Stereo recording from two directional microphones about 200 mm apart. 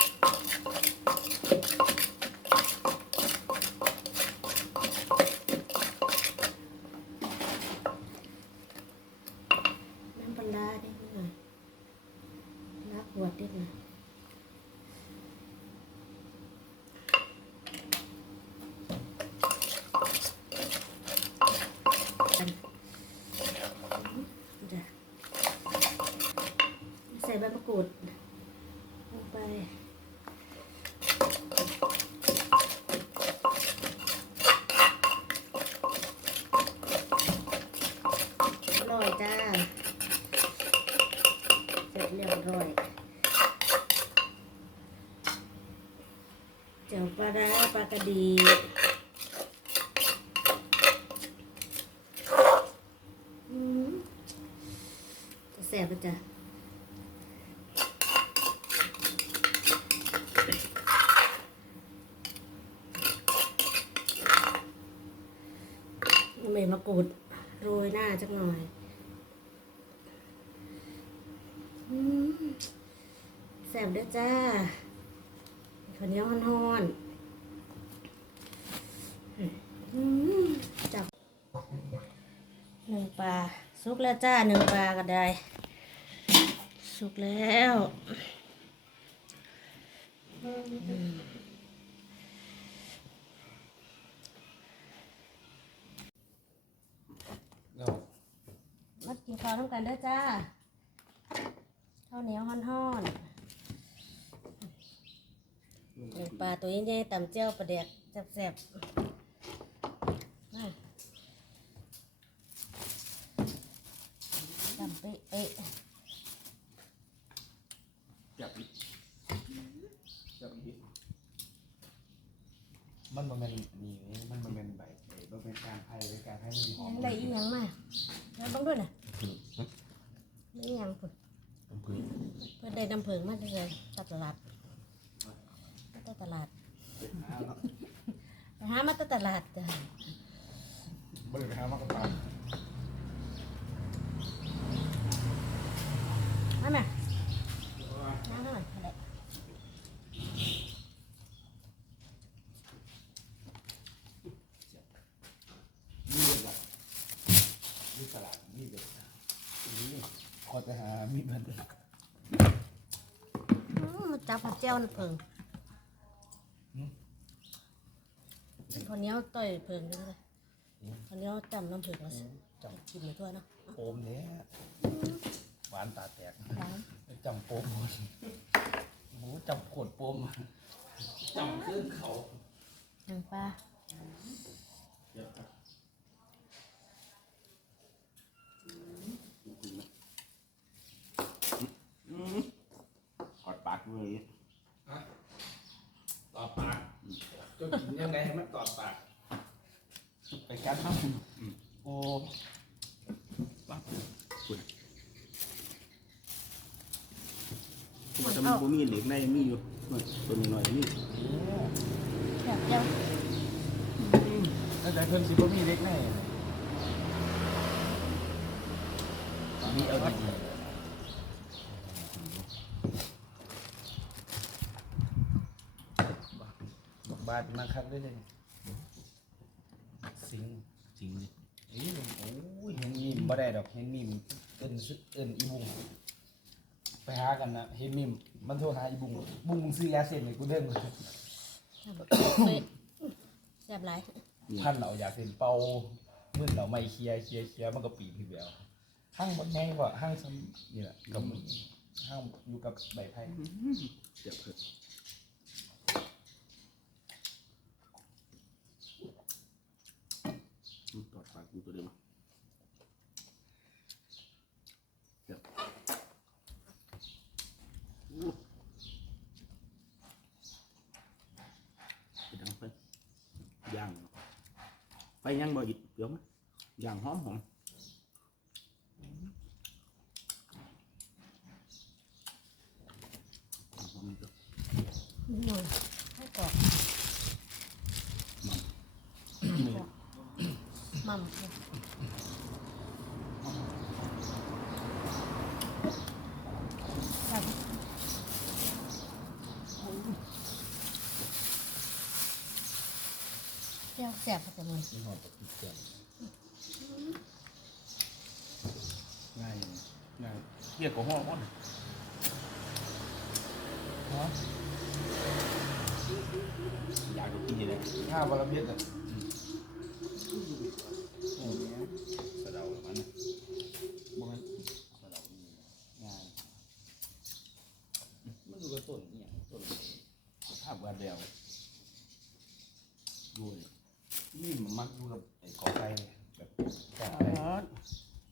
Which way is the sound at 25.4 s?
5° right (ahead or behind).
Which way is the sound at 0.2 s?
5° right (ahead or behind).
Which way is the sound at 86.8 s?
Centre (ahead or behind).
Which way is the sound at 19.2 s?
5° right (ahead or behind).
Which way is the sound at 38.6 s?
5° right (ahead or behind).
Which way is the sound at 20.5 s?
5° right (ahead or behind).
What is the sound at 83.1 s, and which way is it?
Speech, 5° left (ahead or behind).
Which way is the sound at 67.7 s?
45° right (ahead or behind).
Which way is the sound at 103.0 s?
5° left (ahead or behind).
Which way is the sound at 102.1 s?
20° right (ahead or behind).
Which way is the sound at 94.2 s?
Centre (ahead or behind).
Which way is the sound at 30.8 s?
5° right (ahead or behind).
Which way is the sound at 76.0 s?
40° right (ahead or behind).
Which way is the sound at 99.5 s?
25° right (ahead or behind).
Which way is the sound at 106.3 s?
25° right (ahead or behind).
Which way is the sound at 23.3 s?
5° right (ahead or behind).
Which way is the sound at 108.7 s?
25° right (ahead or behind).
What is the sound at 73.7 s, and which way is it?
A woman's voice, 40° right (ahead or behind).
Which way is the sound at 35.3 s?
5° right (ahead or behind).